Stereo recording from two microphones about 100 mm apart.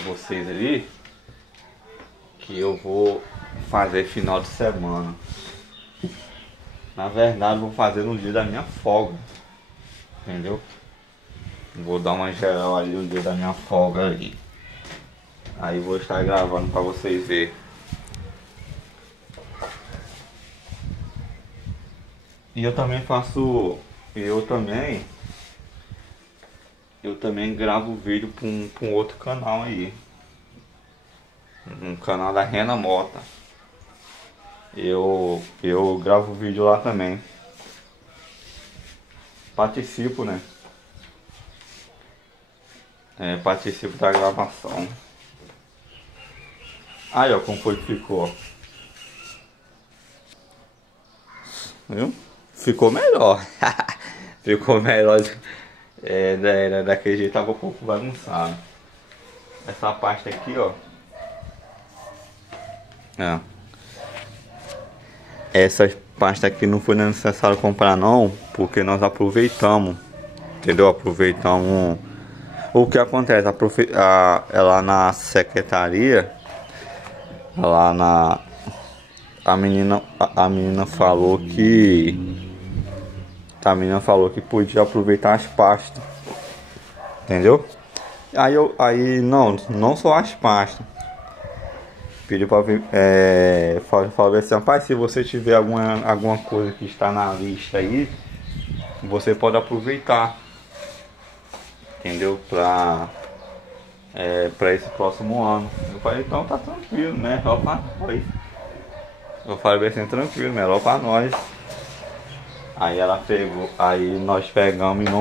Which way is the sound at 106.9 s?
15° left (ahead or behind).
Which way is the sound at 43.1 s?
10° right (ahead or behind).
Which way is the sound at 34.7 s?
Centre (ahead or behind).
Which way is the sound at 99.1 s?
5° right (ahead or behind).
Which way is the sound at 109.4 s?
10° right (ahead or behind).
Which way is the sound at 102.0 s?
20° right (ahead or behind).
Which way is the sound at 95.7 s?
10° right (ahead or behind).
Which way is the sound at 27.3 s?
Centre (ahead or behind).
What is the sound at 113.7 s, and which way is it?
Speech, centre (ahead or behind).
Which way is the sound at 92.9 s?
20° left (ahead or behind).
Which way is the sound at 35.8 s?
15° left (ahead or behind).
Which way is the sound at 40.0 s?
20° right (ahead or behind).